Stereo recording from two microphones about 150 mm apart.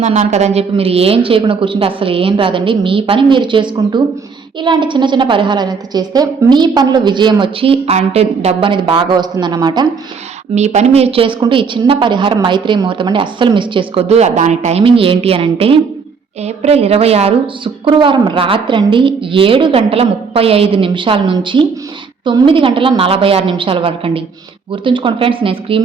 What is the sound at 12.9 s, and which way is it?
A woman's voice, 35° right (ahead or behind).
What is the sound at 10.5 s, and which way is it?
A woman's voice, 50° right (ahead or behind).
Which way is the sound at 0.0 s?
50° right (ahead or behind).